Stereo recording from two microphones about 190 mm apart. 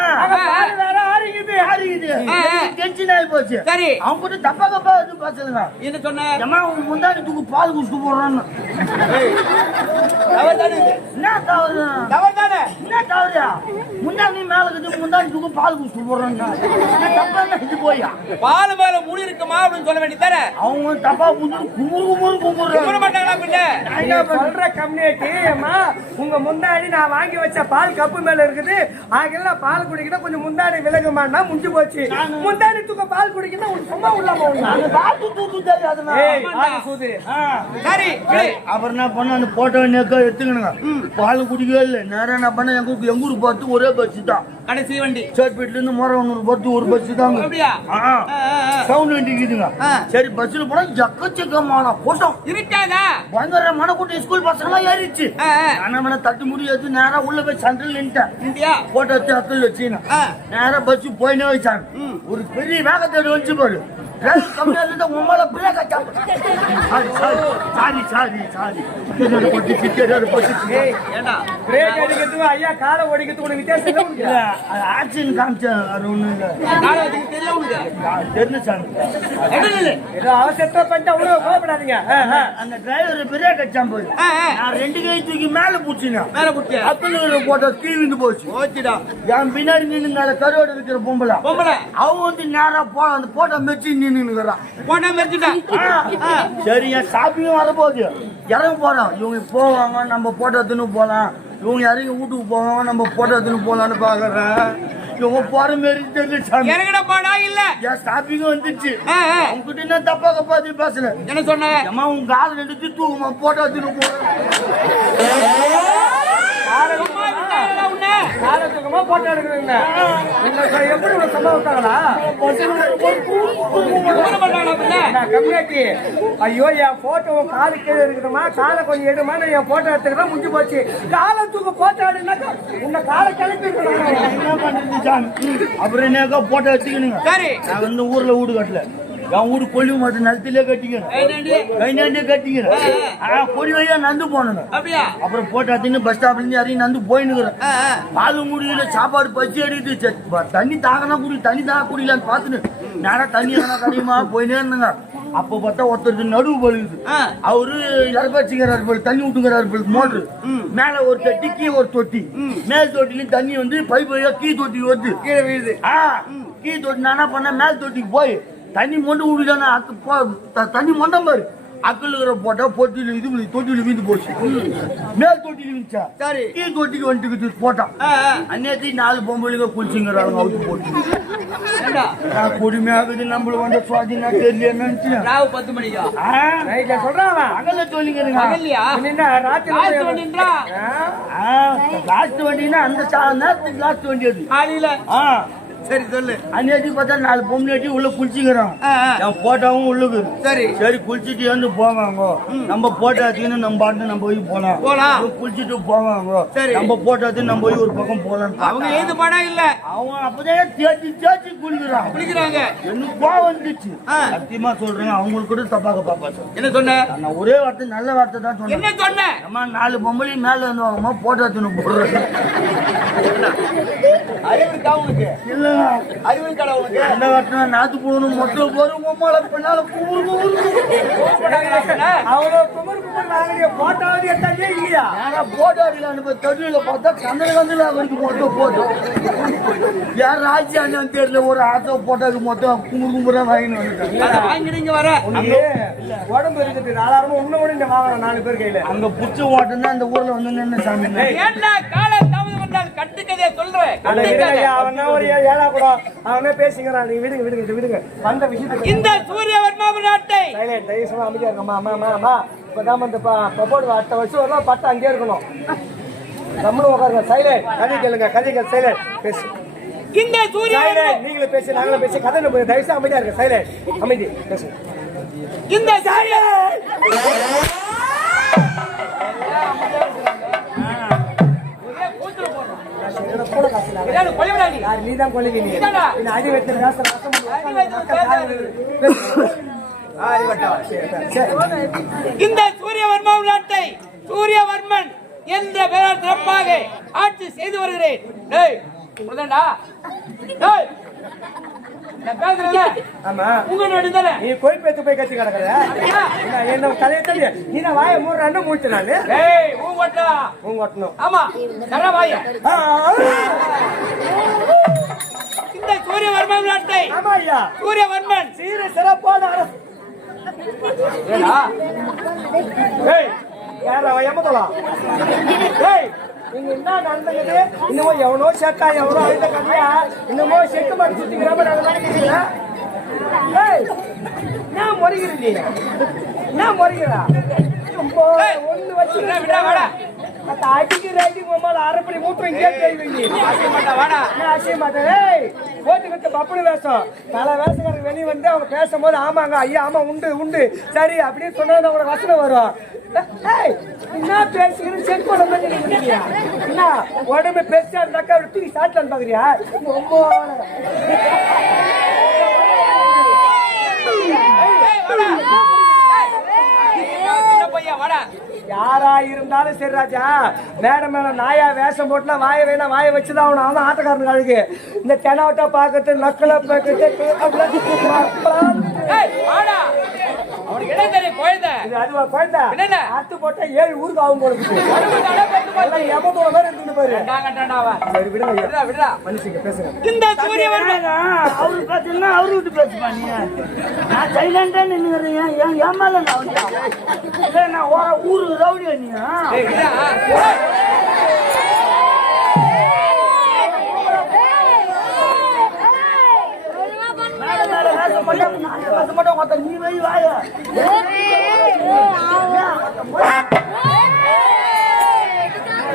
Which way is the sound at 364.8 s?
5° right (ahead or behind).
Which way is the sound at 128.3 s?
10° right (ahead or behind).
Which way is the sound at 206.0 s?
10° left (ahead or behind).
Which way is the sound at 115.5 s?
Centre (ahead or behind).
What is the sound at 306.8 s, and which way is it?
A woman's voice, 10° right (ahead or behind).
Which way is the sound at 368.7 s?
Centre (ahead or behind).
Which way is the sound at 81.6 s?
10° right (ahead or behind).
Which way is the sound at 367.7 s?
Centre (ahead or behind).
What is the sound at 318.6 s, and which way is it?
A woman's voice, 15° right (ahead or behind).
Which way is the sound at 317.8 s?
Centre (ahead or behind).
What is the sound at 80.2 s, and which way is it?
Speech, 10° right (ahead or behind).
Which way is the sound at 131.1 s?
10° right (ahead or behind).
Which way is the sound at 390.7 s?
15° left (ahead or behind).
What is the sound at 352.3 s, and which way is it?
A woman's voice, 5° left (ahead or behind).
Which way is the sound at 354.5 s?
60° left (ahead or behind).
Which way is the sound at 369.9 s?
5° left (ahead or behind).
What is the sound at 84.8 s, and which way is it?
A man's voice, 10° left (ahead or behind).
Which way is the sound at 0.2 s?
5° right (ahead or behind).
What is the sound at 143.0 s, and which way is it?
A man's voice, 10° left (ahead or behind).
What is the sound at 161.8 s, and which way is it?
A man's voice, 5° left (ahead or behind).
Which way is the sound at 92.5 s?
10° left (ahead or behind).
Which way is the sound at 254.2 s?
5° right (ahead or behind).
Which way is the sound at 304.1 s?
Centre (ahead or behind).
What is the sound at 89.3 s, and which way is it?
Speech, 10° left (ahead or behind).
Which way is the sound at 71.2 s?
5° right (ahead or behind).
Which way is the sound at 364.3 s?
55° left (ahead or behind).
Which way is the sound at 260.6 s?
15° right (ahead or behind).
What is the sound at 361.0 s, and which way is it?
Speech, 60° left (ahead or behind).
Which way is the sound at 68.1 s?
5° left (ahead or behind).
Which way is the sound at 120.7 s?
65° left (ahead or behind).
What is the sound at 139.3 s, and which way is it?
A man's voice, 10° left (ahead or behind).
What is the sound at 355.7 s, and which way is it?
Speech, 45° right (ahead or behind).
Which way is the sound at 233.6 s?
15° right (ahead or behind).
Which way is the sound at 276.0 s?
15° right (ahead or behind).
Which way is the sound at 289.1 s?
10° left (ahead or behind).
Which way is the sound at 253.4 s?
5° right (ahead or behind).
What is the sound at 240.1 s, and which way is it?
A woman's voice, 5° left (ahead or behind).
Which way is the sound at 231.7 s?
5° right (ahead or behind).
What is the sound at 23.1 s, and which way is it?
Chatter, centre (ahead or behind).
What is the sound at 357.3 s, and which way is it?
A man's voice, 10° left (ahead or behind).